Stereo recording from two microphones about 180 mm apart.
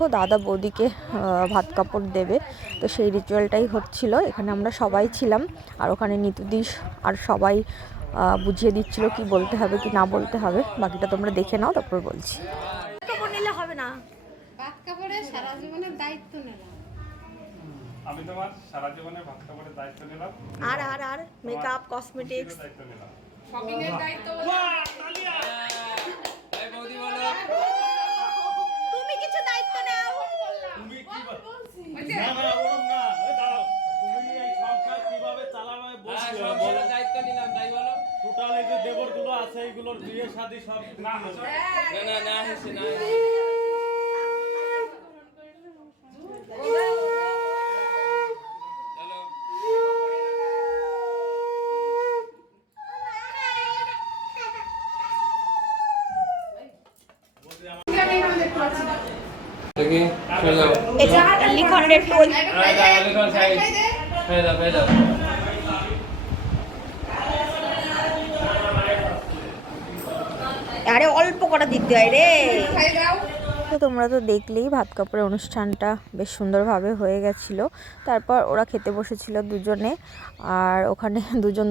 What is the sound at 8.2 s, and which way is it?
Speech, 5° right (ahead or behind).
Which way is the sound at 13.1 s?
5° left (ahead or behind).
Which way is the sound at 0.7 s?
5° right (ahead or behind).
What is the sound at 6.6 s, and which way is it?
Speech, 5° right (ahead or behind).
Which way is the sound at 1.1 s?
15° left (ahead or behind).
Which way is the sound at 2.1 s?
5° right (ahead or behind).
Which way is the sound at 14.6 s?
50° right (ahead or behind).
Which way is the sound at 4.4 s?
10° left (ahead or behind).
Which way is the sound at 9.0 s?
15° left (ahead or behind).